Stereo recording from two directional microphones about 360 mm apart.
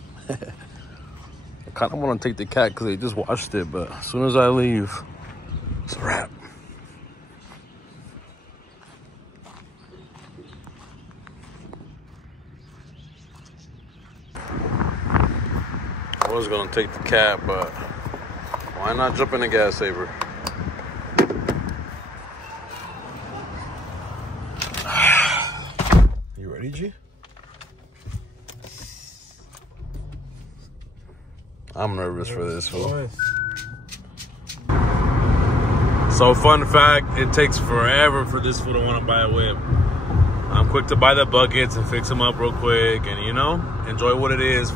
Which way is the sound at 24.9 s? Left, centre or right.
Centre.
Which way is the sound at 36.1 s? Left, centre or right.
Centre.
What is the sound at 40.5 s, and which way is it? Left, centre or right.
Speech, centre.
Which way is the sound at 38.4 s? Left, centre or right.
Centre.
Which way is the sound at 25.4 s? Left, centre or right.
Centre.